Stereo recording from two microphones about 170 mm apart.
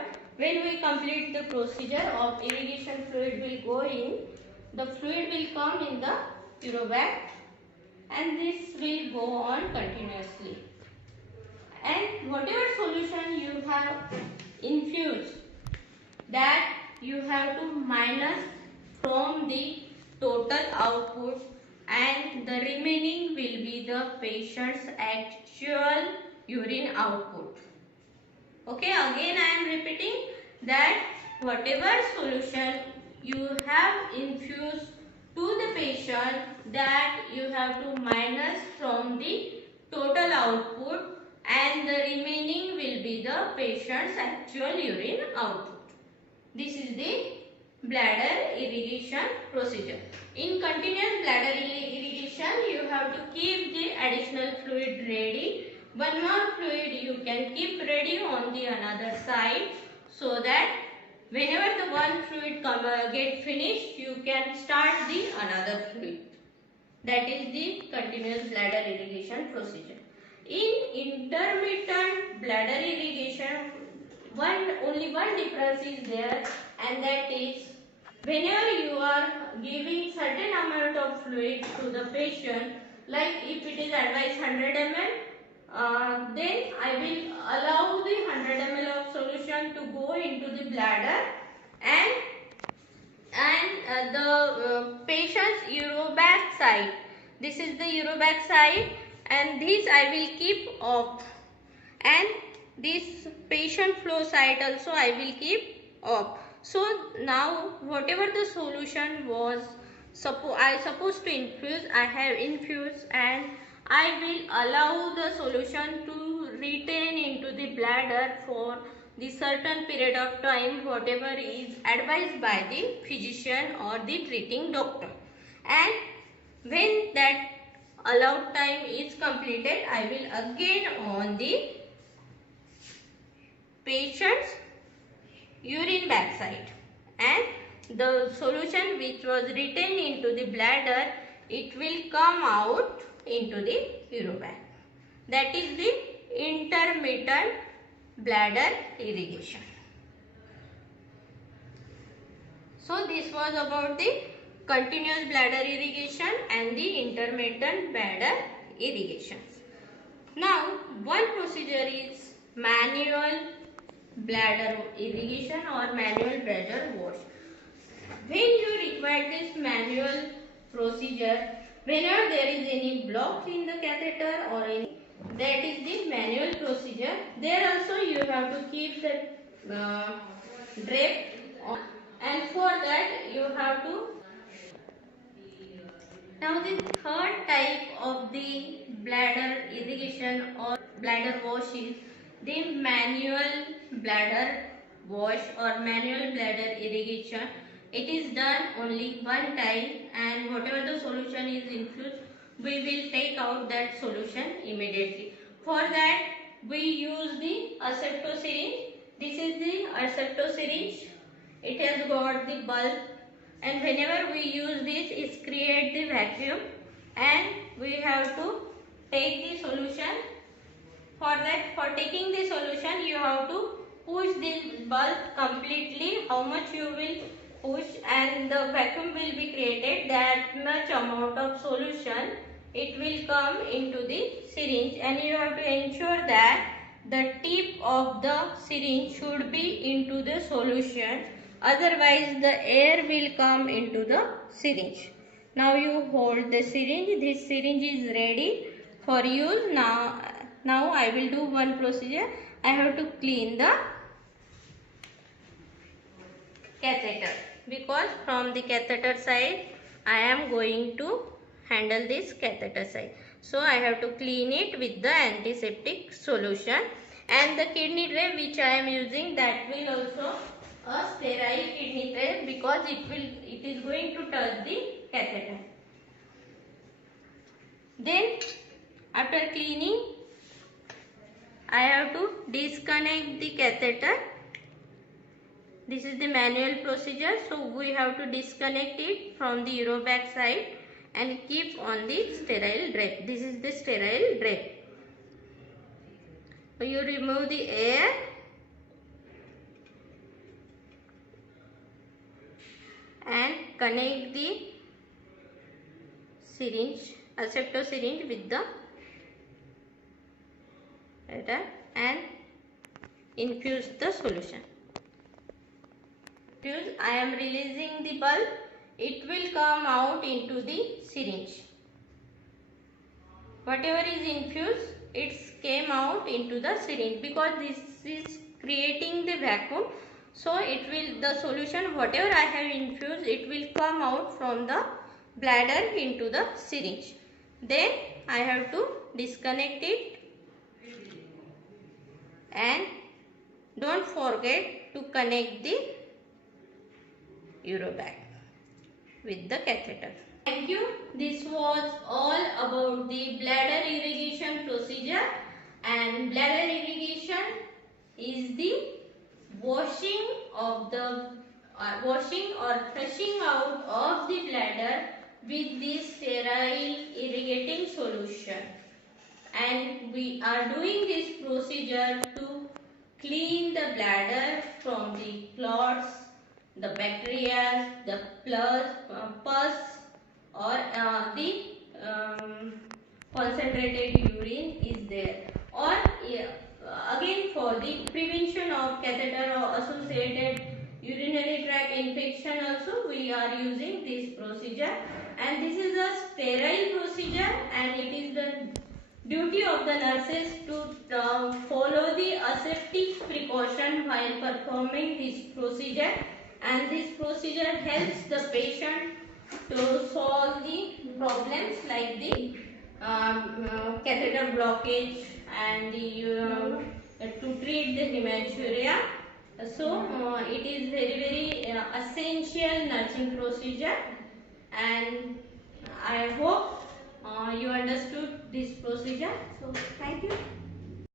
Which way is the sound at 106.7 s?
Centre (ahead or behind).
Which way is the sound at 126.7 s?
5° left (ahead or behind).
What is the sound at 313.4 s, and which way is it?
A woman's voice, centre (ahead or behind).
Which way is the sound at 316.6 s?
10° right (ahead or behind).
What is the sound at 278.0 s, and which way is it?
A woman's voice, 30° right (ahead or behind).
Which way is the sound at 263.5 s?
Centre (ahead or behind).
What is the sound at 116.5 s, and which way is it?
A woman's voice, 5° right (ahead or behind).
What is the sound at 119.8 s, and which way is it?
A woman's voice, 5° right (ahead or behind).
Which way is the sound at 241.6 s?
35° right (ahead or behind).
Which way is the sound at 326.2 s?
Centre (ahead or behind).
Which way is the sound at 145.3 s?
Centre (ahead or behind).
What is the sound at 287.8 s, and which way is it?
A woman's voice, 10° right (ahead or behind).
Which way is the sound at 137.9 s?
5° left (ahead or behind).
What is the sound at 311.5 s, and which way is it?
A woman's voice, 5° right (ahead or behind).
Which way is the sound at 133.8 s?
Centre (ahead or behind).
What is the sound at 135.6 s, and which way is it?
A woman's voice, centre (ahead or behind).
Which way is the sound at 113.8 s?
5° right (ahead or behind).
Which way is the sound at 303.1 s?
15° right (ahead or behind).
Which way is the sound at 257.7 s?
Centre (ahead or behind).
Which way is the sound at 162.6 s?
10° left (ahead or behind).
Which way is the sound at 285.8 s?
10° right (ahead or behind).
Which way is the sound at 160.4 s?
Centre (ahead or behind).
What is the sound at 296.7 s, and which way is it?
A woman's voice, 15° right (ahead or behind).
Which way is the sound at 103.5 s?
5° left (ahead or behind).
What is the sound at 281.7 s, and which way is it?
A woman's voice, 10° right (ahead or behind).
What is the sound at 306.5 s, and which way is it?
A woman's voice, 10° right (ahead or behind).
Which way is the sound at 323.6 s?
10° right (ahead or behind).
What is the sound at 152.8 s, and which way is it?
A woman's voice, 5° right (ahead or behind).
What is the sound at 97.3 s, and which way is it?
A woman's voice, 5° left (ahead or behind).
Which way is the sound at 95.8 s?
10° left (ahead or behind).